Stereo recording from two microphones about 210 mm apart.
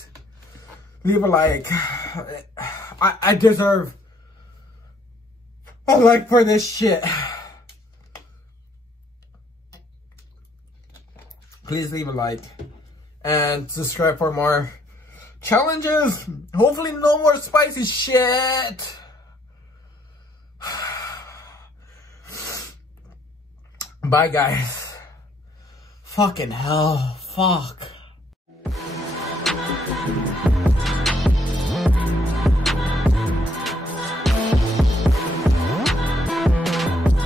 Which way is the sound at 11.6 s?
15° left (ahead or behind).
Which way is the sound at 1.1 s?
10° left (ahead or behind).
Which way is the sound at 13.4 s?
15° left (ahead or behind).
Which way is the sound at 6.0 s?
15° left (ahead or behind).